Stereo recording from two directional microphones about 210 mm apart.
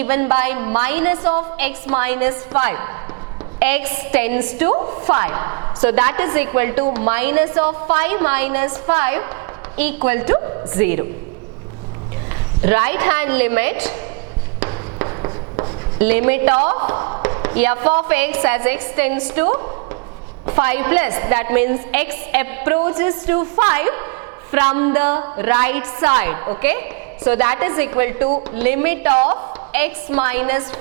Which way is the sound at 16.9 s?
25° right (ahead or behind).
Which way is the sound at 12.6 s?
10° right (ahead or behind).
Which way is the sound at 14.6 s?
20° right (ahead or behind).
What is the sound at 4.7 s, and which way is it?
A woman's voice, 20° right (ahead or behind).